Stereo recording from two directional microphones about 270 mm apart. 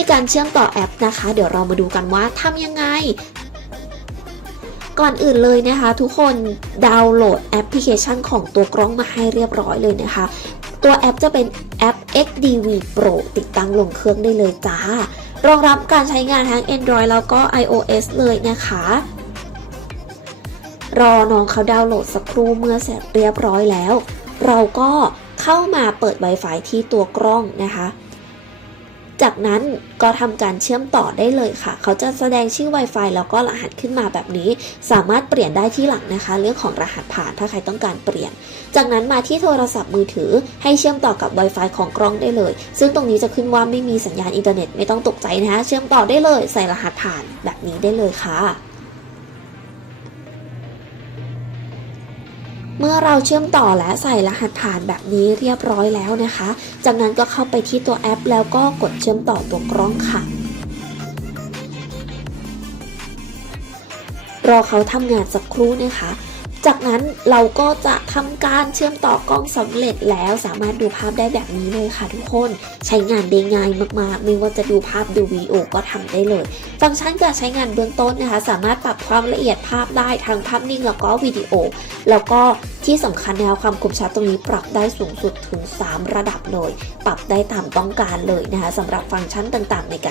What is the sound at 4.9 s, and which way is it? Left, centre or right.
A woman's voice, right.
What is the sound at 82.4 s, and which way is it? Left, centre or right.
A woman's voice, right.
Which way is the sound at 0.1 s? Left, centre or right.
Right.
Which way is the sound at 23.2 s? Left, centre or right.
Right.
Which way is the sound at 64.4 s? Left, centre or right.
Right.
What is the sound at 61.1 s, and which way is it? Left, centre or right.
Music, centre.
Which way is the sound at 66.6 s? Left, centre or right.
Right.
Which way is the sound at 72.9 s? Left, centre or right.
Right.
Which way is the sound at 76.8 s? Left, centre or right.
Right.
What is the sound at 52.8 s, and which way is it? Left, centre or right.
A woman's voice, right.